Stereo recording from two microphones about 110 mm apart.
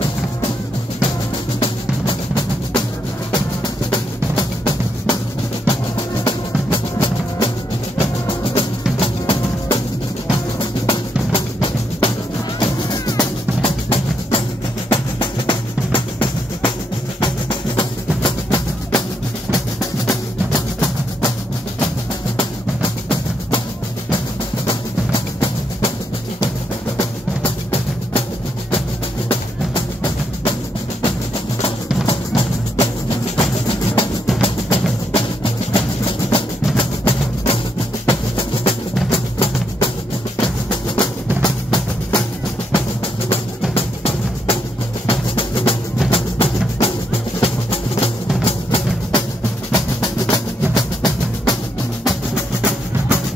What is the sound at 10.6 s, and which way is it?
Music, 50° left (ahead or behind).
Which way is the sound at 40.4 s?
45° left (ahead or behind).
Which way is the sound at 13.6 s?
55° left (ahead or behind).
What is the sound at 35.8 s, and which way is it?
Music, 55° left (ahead or behind).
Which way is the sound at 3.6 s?
40° left (ahead or behind).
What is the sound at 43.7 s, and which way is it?
Music, 60° left (ahead or behind).